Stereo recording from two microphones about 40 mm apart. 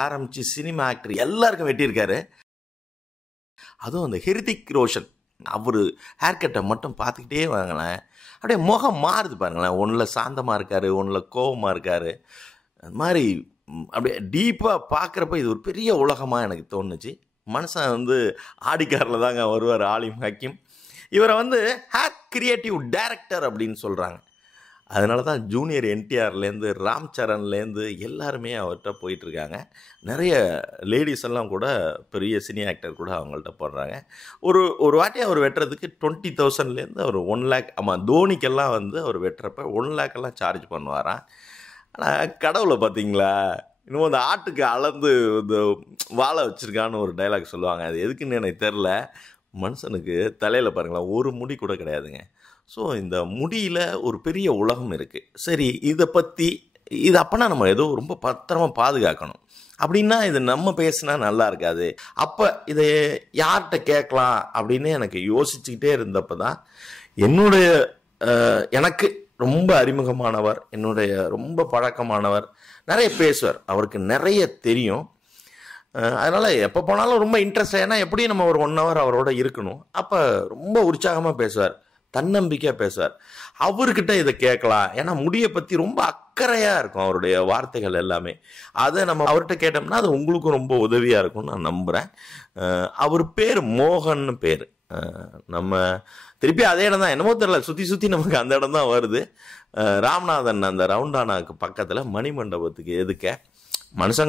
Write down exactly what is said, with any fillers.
ஆரம்பிச்சு cinema actor எல்லாருக்கும் வெட்டியிருக்காரு. அதுவும் அந்த ஹிருத்திக் ரோஷன் அவர் ஹேர் கட்டை மட்டும் பார்த்துக்கிட்டே வாங்கினேன், அப்படியே முகம் மாறுது பாருங்களேன். ஒன்றில் சாந்தமாக இருக்கார், ஒன்றில் கோபமாக இருக்கார். அது மாதிரி அப்படியே டீப்பாக பார்க்குறப்ப இது ஒரு பெரிய உலகமாக எனக்கு தோணுச்சு. மனுஷன் வந்து ஆடிக்காரில் தாங்க வருவார் ஆலிம் ஹக்கீம். இவரை வந்து ஹேர் கிரியேட்டிவ் டைரக்டர் அப்படின்னு சொல்கிறாங்க. அதனால தான் ஜூனியர் என்டிஆர்லேருந்து ராம் சரண்லேருந்து எல்லாருமே அவர்கிட்ட போயிட்டுருக்காங்க. நிறைய லேடிஸ் எல்லாம் கூட பெரிய சினி ஆக்டர் கூட அவங்கள்ட்ட போடுறாங்க. ஒரு ஒரு வாட்டி அவர் வெட்டுறதுக்கு டுவெண்ட்டி தௌசண்ட்லேருந்து அவர் ஒன் லேக் ஆமாம் தோனிக்கெல்லாம் வந்து அவர் வெட்டுறப்ப ஒன் லேக்கெல்லாம் சார்ஜ் பண்ணுவாராம். ஆனால் கடவுளை பார்த்தீங்களா, இன்னும் அந்த ஆட்டுக்கு அளந்து இந்த வாழை வச்சுருக்கான்னு ஒரு டைலாக் சொல்லுவாங்க. அது எதுக்குன்னு எனக்கு தெரில. மனுஷனுக்கு தலையில் பாருங்களேன் ஒரு முடி கூட கிடையாதுங்க. ஸோ இந்த முடியில் ஒரு பெரிய உலகம் இருக்குது. சரி, இதை பற்றி இது அப்போனா நம்ம ஏதோ ரொம்ப பத்திரமாக பாதுகாக்கணும் அப்படின்னா இது நம்ம பேசினா நல்லா இருக்காது. அப்போ இதை யார்கிட்ட கேட்கலாம் அப்படின்னு எனக்கு யோசிச்சுக்கிட்டே இருந்தப்போ தான் என்னுடைய எனக்கு ரொம்ப அறிமுகமானவர், என்னுடைய ரொம்ப பழக்கமானவர், நிறைய பேசுவார், அவருக்கு நிறைய தெரியும். அதனால் எப்போ போனாலும் ரொம்ப இன்ட்ரெஸ்ட். ஏன்னா எப்படியும் நம்ம ஒரு ஒன் ஹவர் அவரோட இருக்கணும். அப்போ ரொம்ப உற்சாகமாக பேசுவார், தன்னம்பிக்கையாக பேசுவார். அவர்கிட்ட இதை கேட்கலாம். ஏன்னா முடியை பற்றி ரொம்ப அக்கறையாக இருக்கும் அவருடைய வார்த்தைகள் எல்லாமே. அதை நம்ம அவர்கிட்ட கேட்டோம்னா அது உங்களுக்கும் ரொம்ப உதவியாக இருக்கும்னு நான் நம்புகிறேன். அவர் பேர் மோகன் பேர். நம்ம திருப்பி அதே இடம் தான், என்னமோ தெரியல, சுற்றி சுற்றி நமக்கு அந்த இடம் தான் வருது. ராமநாதன் அந்த ரவுண்டானாக்கு பக்கத்தில் மணிமண்டபத்துக்கு எதுக்க மனுஷங்க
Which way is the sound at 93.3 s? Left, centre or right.
Centre.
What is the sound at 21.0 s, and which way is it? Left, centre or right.
Speech, left.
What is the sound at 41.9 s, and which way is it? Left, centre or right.
Speech, centre.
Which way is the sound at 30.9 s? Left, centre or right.
Centre.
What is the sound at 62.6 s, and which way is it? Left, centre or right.
Speech, centre.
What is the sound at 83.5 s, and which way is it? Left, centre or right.
Speech, centre.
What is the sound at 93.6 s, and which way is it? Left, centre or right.
Speech, centre.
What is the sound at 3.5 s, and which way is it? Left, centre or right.
Speech, centre.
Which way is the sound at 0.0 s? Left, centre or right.
Centre.